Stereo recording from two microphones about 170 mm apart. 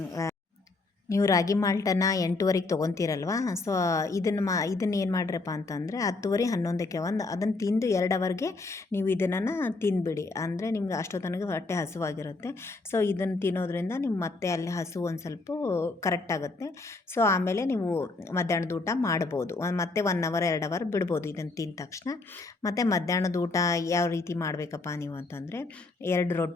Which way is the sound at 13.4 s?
15° left (ahead or behind).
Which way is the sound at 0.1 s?
20° left (ahead or behind).